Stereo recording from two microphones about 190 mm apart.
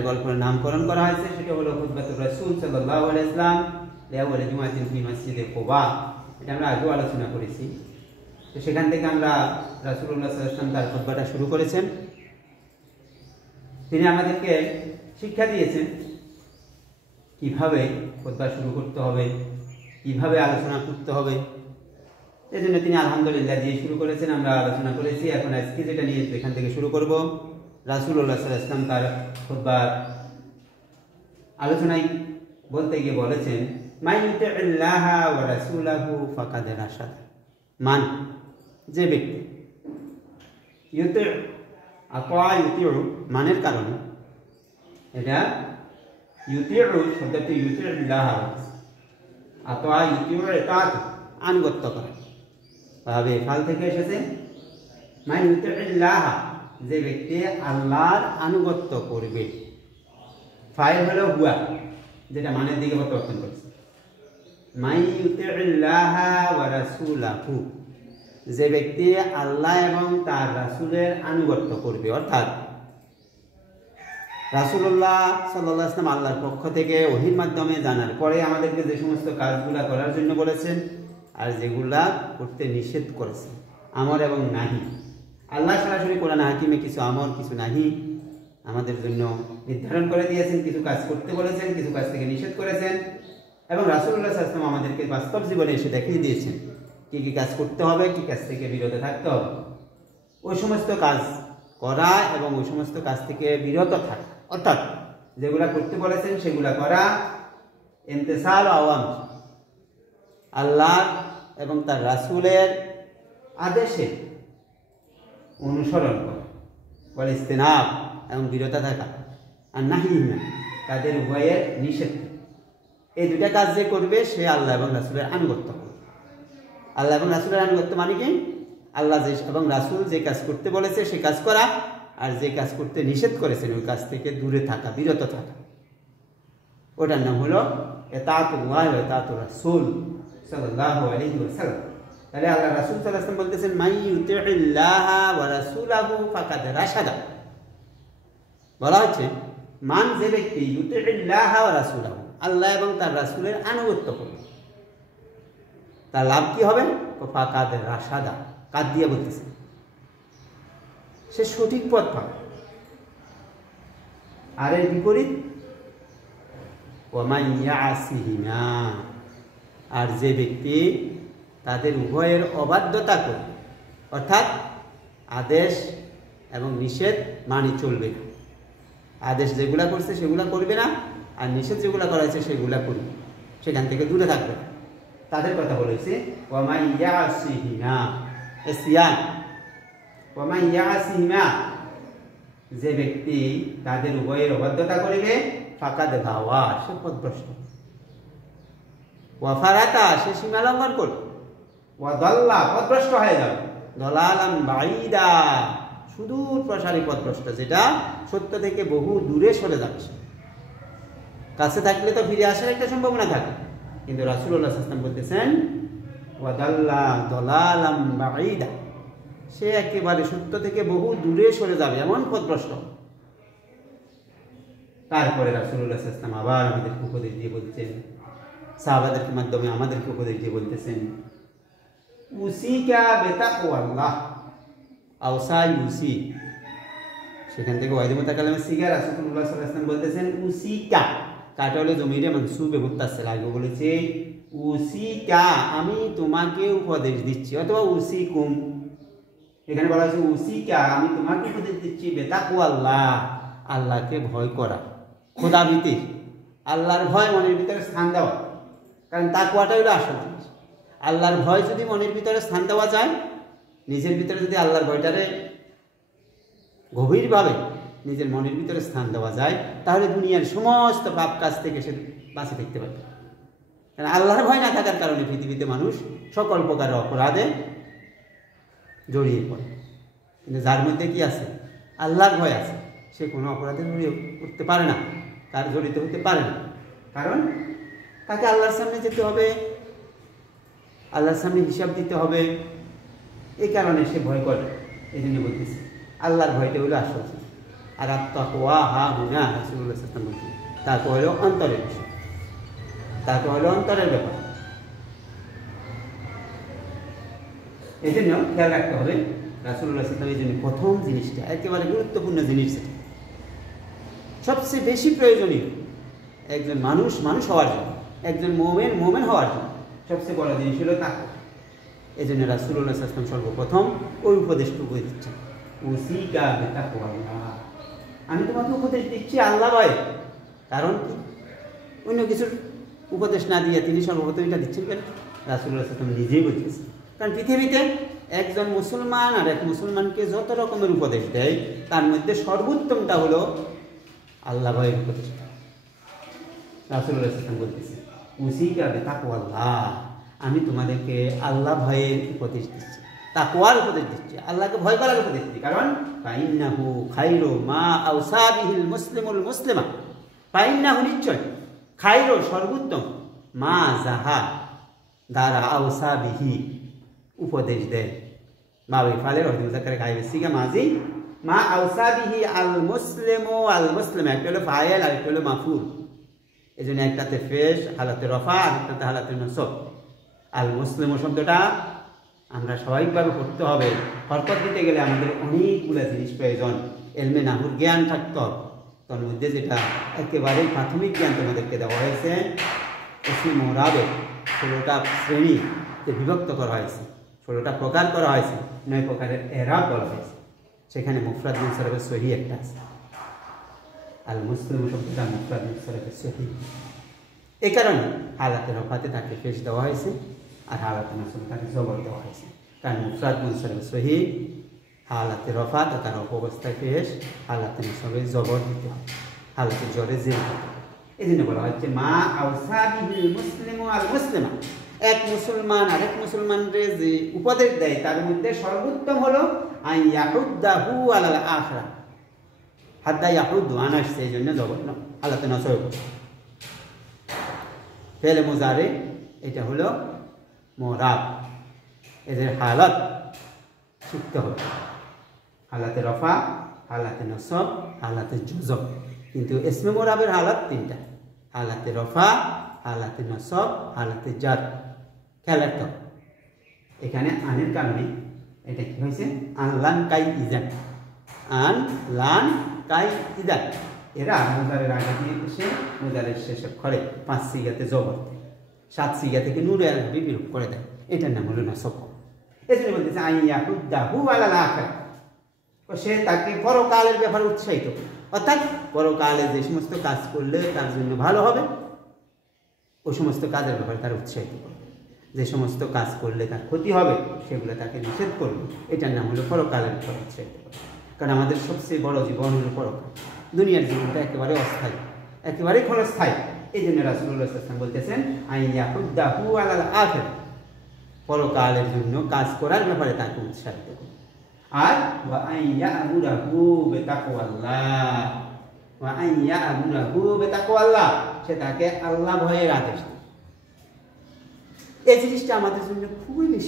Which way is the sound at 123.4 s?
15° right (ahead or behind).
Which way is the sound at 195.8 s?
15° right (ahead or behind).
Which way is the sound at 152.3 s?
25° right (ahead or behind).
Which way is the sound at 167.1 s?
15° right (ahead or behind).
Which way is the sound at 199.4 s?
15° right (ahead or behind).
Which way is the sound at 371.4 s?
5° left (ahead or behind).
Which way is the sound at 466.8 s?
15° right (ahead or behind).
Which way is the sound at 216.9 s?
15° right (ahead or behind).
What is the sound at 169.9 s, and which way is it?
A man's voice, 20° right (ahead or behind).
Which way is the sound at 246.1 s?
20° right (ahead or behind).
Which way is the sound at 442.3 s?
15° right (ahead or behind).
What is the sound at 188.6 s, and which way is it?
A man's voice, 15° right (ahead or behind).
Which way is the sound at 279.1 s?
15° right (ahead or behind).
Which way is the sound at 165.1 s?
10° right (ahead or behind).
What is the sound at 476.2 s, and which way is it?
A man's voice, 15° right (ahead or behind).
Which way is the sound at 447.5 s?
15° right (ahead or behind).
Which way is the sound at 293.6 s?
15° right (ahead or behind).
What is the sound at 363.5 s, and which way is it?
A man's voice, 10° right (ahead or behind).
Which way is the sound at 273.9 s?
15° right (ahead or behind).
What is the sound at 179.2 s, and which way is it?
A man's voice, 20° right (ahead or behind).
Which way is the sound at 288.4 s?
15° right (ahead or behind).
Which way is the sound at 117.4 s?
15° right (ahead or behind).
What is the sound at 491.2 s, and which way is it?
A man's voice, 15° right (ahead or behind).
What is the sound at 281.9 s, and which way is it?
A man's voice, 15° right (ahead or behind).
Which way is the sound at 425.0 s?
20° right (ahead or behind).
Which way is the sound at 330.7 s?
15° right (ahead or behind).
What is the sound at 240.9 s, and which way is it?
Speech, 15° right (ahead or behind).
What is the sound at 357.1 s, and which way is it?
A man's voice, 15° right (ahead or behind).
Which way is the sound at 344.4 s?
20° right (ahead or behind).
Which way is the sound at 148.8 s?
20° right (ahead or behind).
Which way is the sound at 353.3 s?
20° right (ahead or behind).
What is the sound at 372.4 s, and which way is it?
A man's voice, 10° right (ahead or behind).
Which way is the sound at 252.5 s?
20° right (ahead or behind).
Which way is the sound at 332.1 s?
20° right (ahead or behind).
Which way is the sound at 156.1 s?
15° right (ahead or behind).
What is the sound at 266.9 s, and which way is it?
Speech, 20° right (ahead or behind).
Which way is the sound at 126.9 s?
20° right (ahead or behind).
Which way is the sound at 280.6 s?
15° right (ahead or behind).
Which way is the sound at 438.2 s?
20° right (ahead or behind).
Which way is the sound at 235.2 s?
20° right (ahead or behind).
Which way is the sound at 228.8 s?
15° right (ahead or behind).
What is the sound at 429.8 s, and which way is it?
A man's voice, 15° right (ahead or behind).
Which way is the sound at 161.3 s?
15° right (ahead or behind).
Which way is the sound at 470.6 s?
20° right (ahead or behind).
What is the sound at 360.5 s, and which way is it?
A man's voice, 10° right (ahead or behind).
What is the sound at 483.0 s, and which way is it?
A man's voice, 15° right (ahead or behind).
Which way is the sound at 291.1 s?
15° right (ahead or behind).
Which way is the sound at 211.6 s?
15° right (ahead or behind).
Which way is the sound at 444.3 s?
15° right (ahead or behind).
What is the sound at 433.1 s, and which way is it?
A man's voice, 15° right (ahead or behind).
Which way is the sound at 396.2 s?
15° right (ahead or behind).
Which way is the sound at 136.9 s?
15° right (ahead or behind).